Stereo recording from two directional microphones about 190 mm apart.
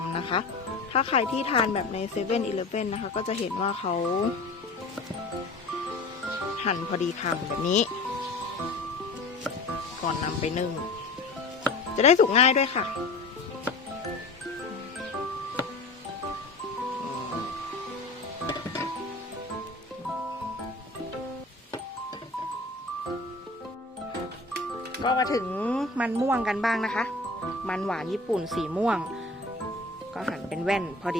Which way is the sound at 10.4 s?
35° left (ahead or behind).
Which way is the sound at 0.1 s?
25° left (ahead or behind).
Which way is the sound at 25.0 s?
20° left (ahead or behind).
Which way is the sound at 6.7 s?
35° left (ahead or behind).